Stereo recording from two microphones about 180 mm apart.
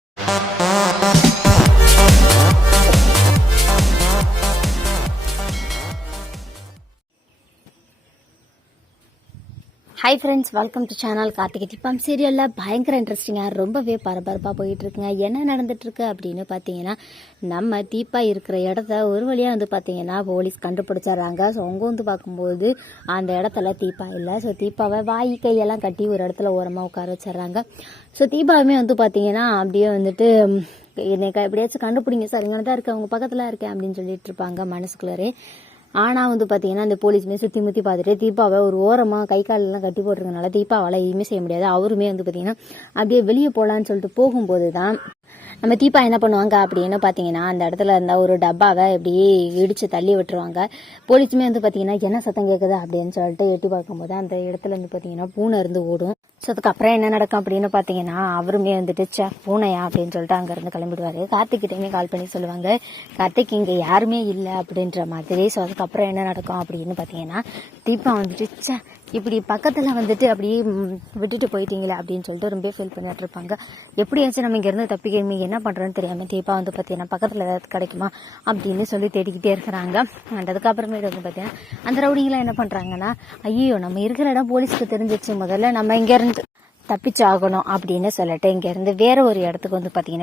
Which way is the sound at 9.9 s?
Centre (ahead or behind).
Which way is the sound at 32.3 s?
20° left (ahead or behind).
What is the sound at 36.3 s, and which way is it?
A woman's voice, centre (ahead or behind).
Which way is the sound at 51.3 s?
Centre (ahead or behind).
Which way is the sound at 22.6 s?
15° left (ahead or behind).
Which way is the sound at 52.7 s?
20° left (ahead or behind).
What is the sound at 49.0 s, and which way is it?
Speech, centre (ahead or behind).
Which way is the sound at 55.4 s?
20° left (ahead or behind).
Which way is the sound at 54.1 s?
55° left (ahead or behind).